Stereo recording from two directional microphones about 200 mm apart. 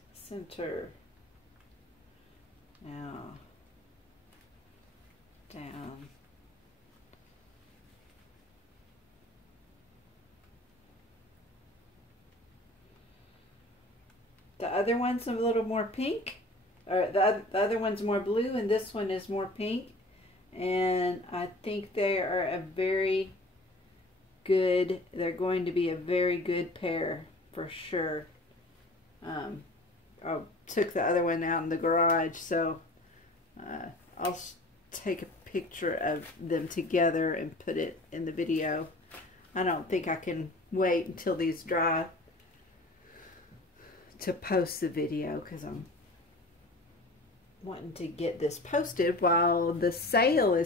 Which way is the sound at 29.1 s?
20° left (ahead or behind).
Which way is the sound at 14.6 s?
30° left (ahead or behind).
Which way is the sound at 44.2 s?
50° left (ahead or behind).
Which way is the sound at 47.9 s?
35° left (ahead or behind).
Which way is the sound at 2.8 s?
35° left (ahead or behind).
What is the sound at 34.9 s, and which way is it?
Speech, 40° left (ahead or behind).